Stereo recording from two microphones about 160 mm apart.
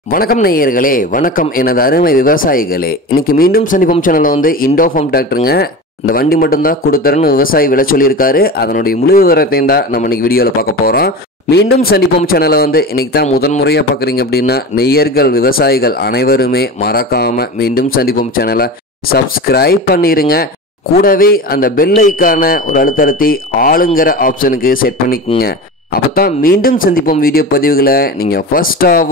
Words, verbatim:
வணக்கம் நேயர்களே, வணக்கம் எனது அருமை விவசாயிகளே. இன்னைக்கு மீண்டும் சந்திப்போம் சேனல்ல வந்து இண்டோ ஃபார்ம் டிராக்டருங்க. இந்த வண்டி மட்டும்தான் கொடுத்துறன்னு விவசாயி விலை சொல்லியிருக்காரு. அதனுடைய முழு விவரத்தையும் தான் நம்ம இன்னைக்கு வீடியோவில் பார்க்க போகிறோம். மீண்டும் சந்திப்போம் சேனலை வந்து இன்னைக்கு தான் முதன் முறையாக பார்க்குறீங்க அப்படின்னா நெய்யர்கள் விவசாயிகள் அனைவருமே மறக்காம மீண்டும் சந்திப்போம் சேனலை சப்ஸ்கிரைப் பண்ணிடுங்க. கூடவே அந்த பெல் ஐக்கான ஒரு அழுத்தழுத்தி ஆளுங்கிற ஆப்ஷனுக்கு செட் பண்ணிக்கோங்க. அப்போ தான் மீண்டும் சந்திப்போம் வீடியோ பதிவுகளை நீங்கள் ஃபர்ஸ்டாகவும்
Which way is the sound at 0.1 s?
70° left (ahead or behind).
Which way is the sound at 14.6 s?
75° left (ahead or behind).